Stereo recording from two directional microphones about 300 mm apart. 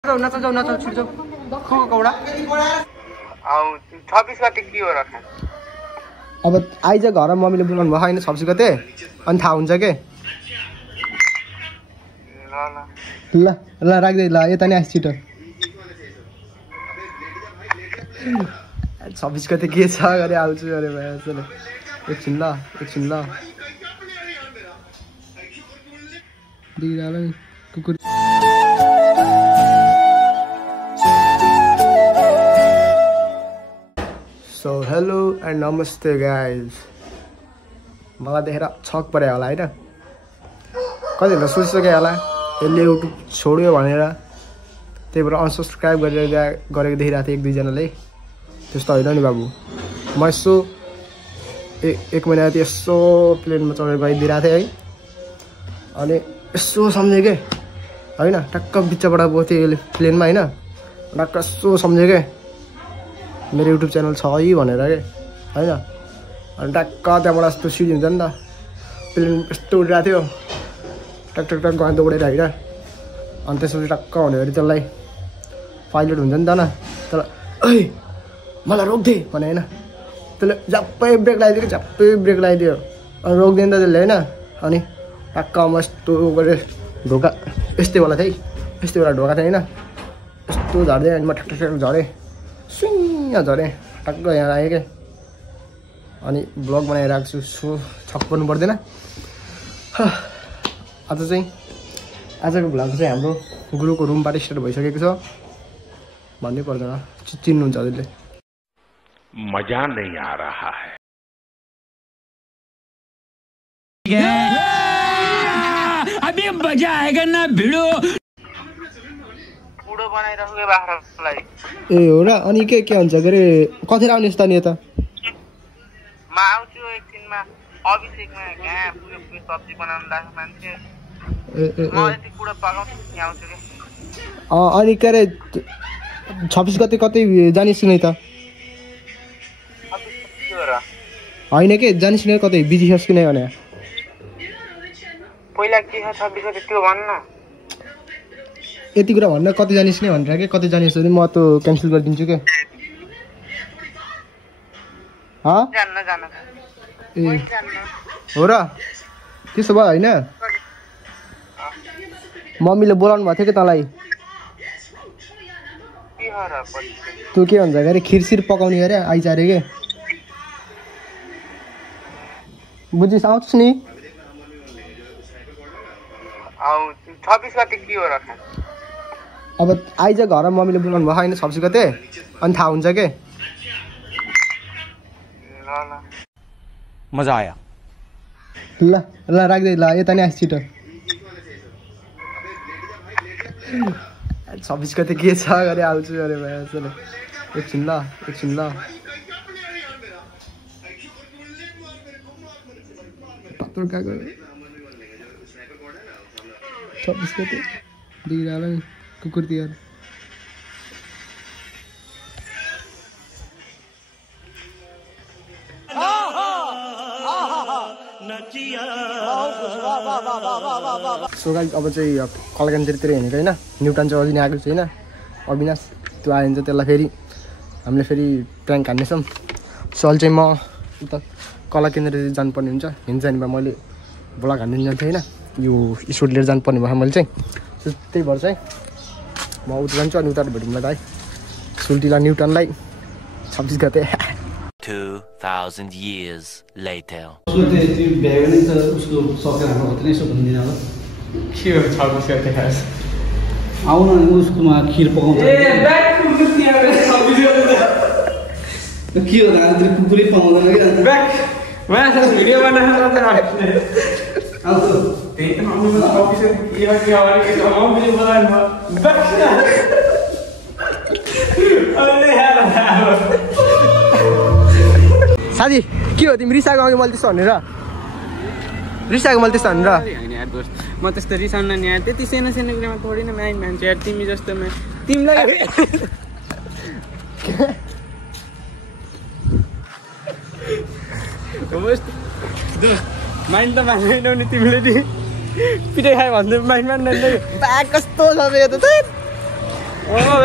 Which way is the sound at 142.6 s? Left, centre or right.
Centre.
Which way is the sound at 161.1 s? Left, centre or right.
Centre.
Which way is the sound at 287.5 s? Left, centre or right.
Centre.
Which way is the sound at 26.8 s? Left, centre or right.
Centre.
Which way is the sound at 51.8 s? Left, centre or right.
Centre.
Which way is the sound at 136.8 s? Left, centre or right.
Centre.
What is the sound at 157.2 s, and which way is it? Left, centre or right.
Speech, centre.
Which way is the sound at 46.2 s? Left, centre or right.
Centre.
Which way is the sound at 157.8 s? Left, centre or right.
Centre.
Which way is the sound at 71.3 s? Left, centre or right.
Centre.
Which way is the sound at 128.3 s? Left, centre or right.
Centre.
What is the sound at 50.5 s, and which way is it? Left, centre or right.
Speech, centre.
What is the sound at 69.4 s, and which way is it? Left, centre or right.
A man's voice, centre.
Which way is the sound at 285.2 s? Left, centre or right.
Centre.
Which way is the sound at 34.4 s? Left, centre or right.
Centre.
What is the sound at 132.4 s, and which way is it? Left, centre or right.
Speech, centre.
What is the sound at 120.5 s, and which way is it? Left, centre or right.
Speech, centre.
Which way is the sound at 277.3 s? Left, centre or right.
Centre.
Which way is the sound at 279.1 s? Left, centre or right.
Centre.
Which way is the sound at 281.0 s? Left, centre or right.
Centre.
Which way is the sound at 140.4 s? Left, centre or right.
Centre.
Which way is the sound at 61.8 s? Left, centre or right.
Centre.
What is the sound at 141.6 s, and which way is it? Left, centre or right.
Speech, centre.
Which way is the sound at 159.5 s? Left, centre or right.
Centre.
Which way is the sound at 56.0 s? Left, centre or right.
Centre.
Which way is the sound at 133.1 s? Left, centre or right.
Centre.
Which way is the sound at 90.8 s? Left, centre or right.
Centre.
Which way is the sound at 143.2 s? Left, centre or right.
Centre.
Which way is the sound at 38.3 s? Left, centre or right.
Centre.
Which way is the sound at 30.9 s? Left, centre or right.
Centre.